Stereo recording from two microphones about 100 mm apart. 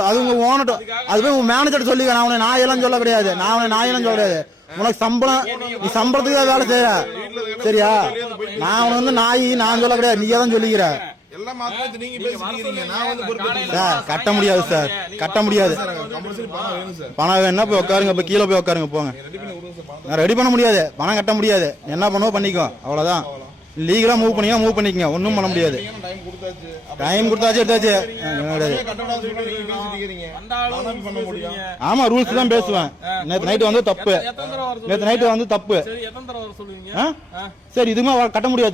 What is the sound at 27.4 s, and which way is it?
A man's voice, 10° right (ahead or behind).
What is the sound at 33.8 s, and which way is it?
A man's voice, 10° right (ahead or behind).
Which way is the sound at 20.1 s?
10° right (ahead or behind).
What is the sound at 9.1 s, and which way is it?
A man's voice, 30° right (ahead or behind).